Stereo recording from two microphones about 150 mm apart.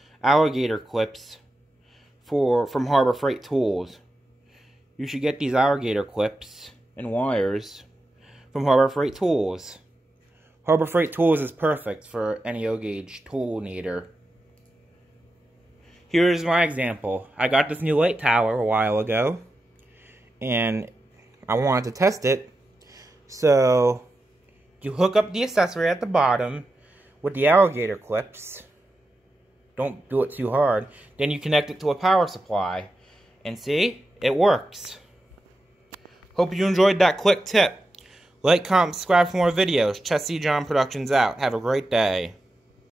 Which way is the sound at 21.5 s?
20° right (ahead or behind).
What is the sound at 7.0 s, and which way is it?
Speech, 10° left (ahead or behind).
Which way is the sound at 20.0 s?
15° right (ahead or behind).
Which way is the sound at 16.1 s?
Centre (ahead or behind).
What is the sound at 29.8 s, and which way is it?
Speech, 10° right (ahead or behind).